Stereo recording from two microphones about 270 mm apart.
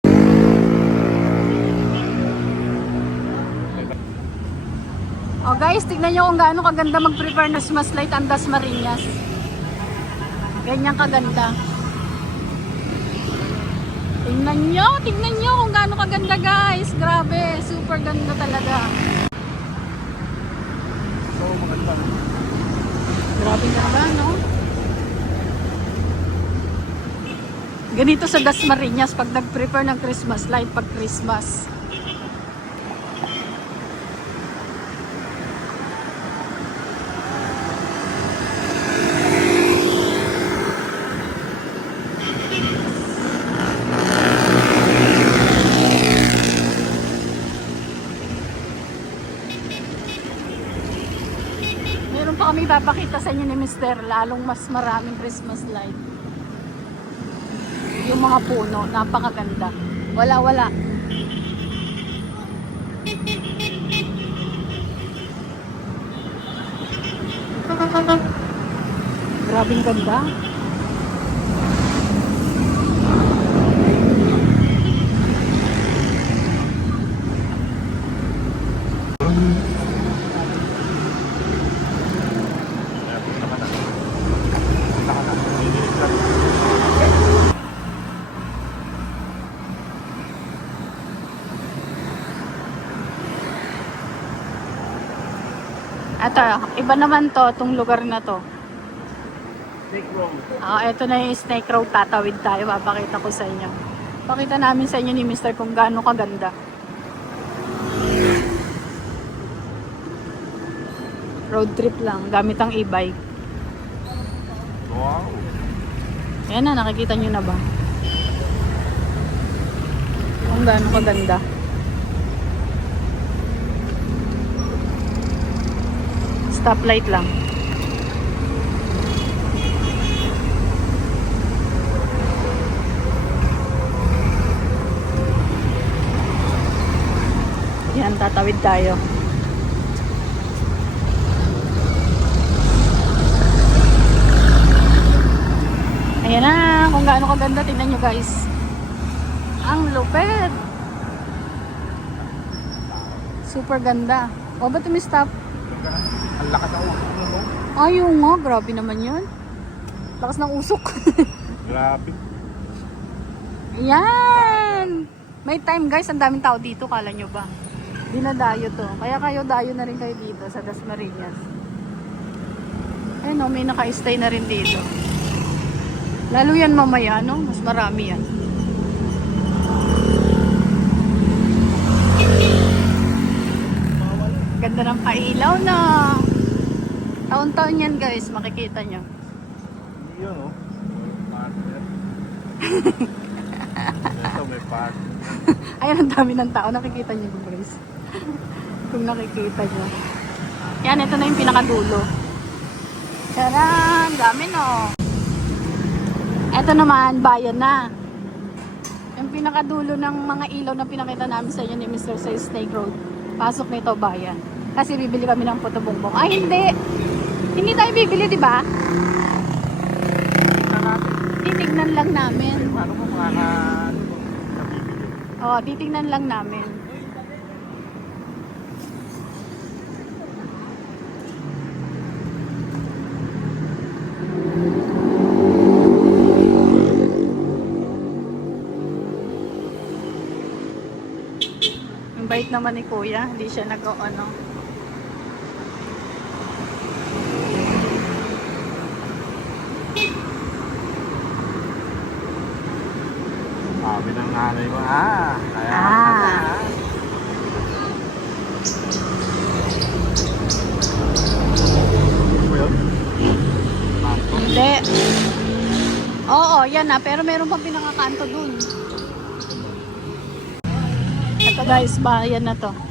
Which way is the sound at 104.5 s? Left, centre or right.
Centre.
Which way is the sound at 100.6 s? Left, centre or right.
Centre.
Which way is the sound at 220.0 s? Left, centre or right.
Right.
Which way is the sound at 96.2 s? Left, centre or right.
Centre.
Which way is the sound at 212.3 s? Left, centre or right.
Right.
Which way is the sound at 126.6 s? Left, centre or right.
Centre.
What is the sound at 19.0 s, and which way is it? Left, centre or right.
Vehicle, right.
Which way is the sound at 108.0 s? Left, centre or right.
Right.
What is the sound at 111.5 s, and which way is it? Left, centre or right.
A woman's voice, centre.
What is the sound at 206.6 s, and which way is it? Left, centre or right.
Speech, centre.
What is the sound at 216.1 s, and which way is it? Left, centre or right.
Speech, centre.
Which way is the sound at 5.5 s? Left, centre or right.
Centre.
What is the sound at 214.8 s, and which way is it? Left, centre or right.
Speech, right.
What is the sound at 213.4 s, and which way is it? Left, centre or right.
Speech, centre.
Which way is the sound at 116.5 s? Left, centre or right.
Centre.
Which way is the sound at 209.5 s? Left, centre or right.
Centre.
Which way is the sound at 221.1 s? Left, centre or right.
Centre.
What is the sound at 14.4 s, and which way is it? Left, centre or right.
Speech, centre.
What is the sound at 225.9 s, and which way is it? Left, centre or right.
Speech, centre.